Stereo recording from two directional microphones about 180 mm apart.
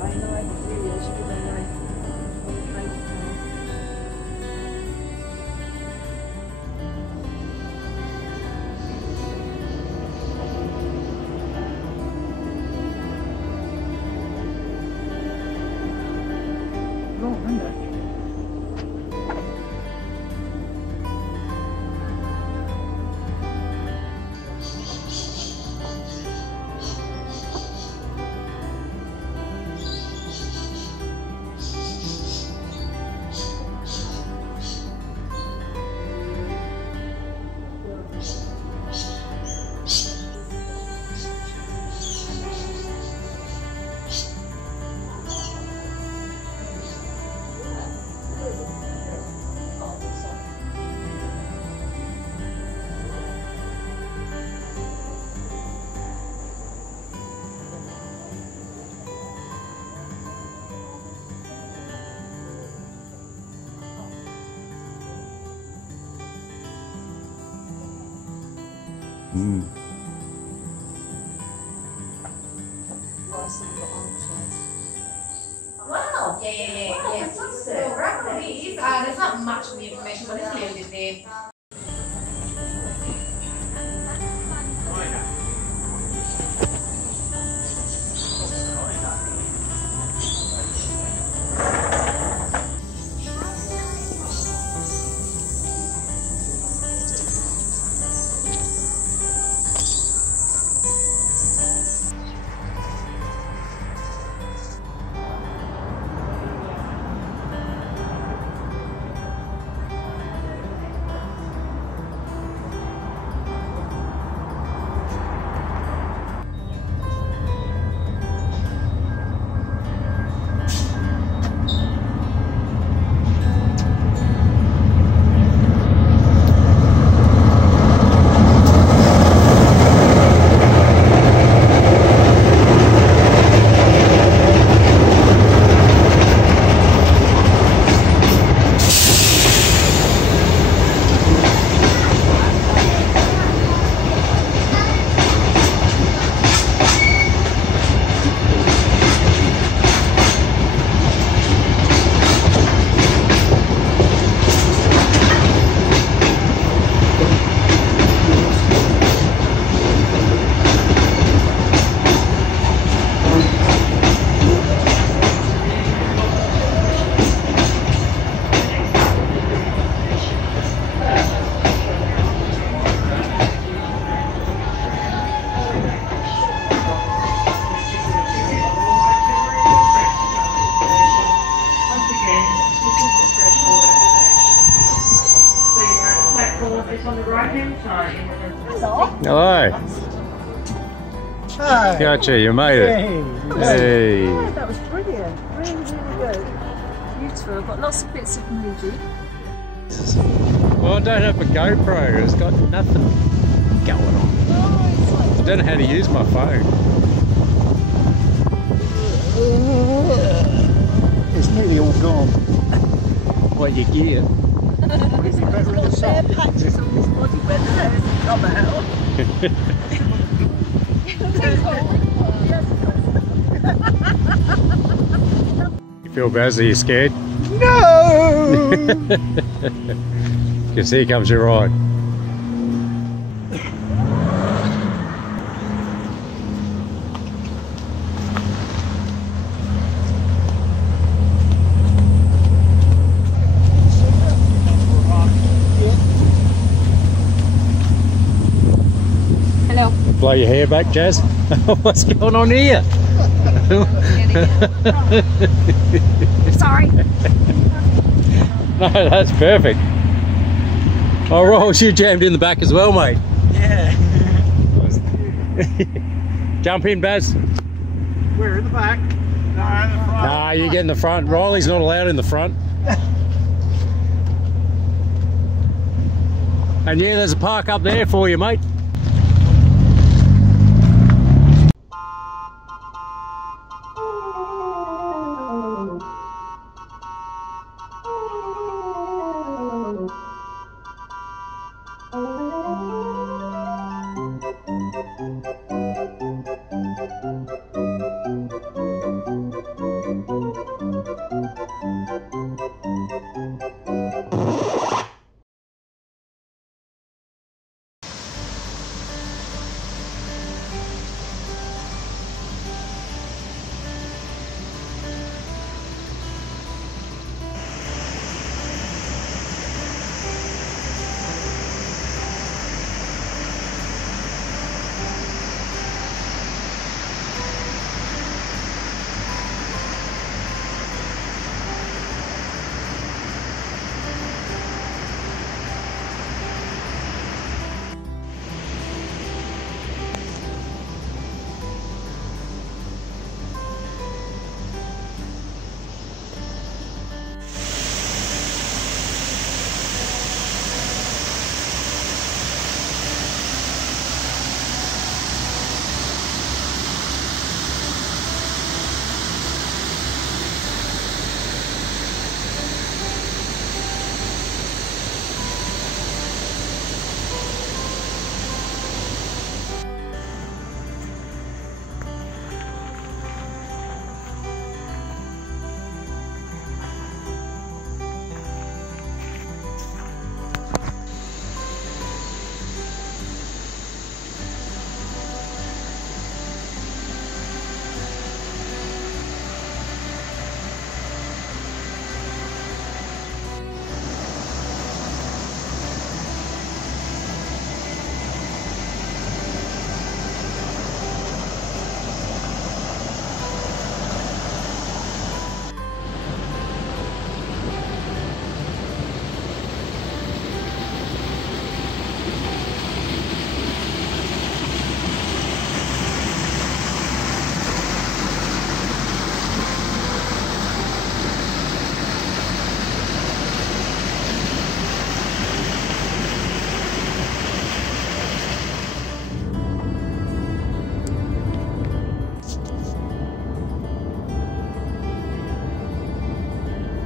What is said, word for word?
I know I can see it. She was a nice. Mm. Wow! Yeah, yeah, yeah. Wow, yeah. Fantastic. So around these, uh, there's not much of the information, but it's loaded there. It's on the right-hand side. Hello. Hi. Gotcha, you made it. Hey. Yeah, that was brilliant. Really, really good. Beautiful. Got lots of bits of movie. Well, I don't have a GoPro. It's got nothing going on. Oh, it's like I don't know how to use my phone. It's nearly all gone. What you get? He's got bare patches on his body where the hair hasn't come out. You feel bad? Are you scared? No! Because here comes your ride. Blow your hair back, Jazz? What's going on here? Sorry. No, that's perfect. Oh, Rolls, you jammed in the back as well, mate. Yeah. Jump in, Baz. We're in the back. No, in the front. Nah, you get in the front. Riley's not allowed in the front. And yeah, there's a park up there for you, mate.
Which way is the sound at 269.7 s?
10° left (ahead or behind).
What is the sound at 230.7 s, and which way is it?
Speech, 20° left (ahead or behind).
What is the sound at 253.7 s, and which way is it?
Speech, centre (ahead or behind).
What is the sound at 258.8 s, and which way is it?
Speech, centre (ahead or behind).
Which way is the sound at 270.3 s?
20° left (ahead or behind).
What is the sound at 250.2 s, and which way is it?
Speech, 15° left (ahead or behind).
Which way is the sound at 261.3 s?
25° left (ahead or behind).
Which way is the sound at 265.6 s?
Centre (ahead or behind).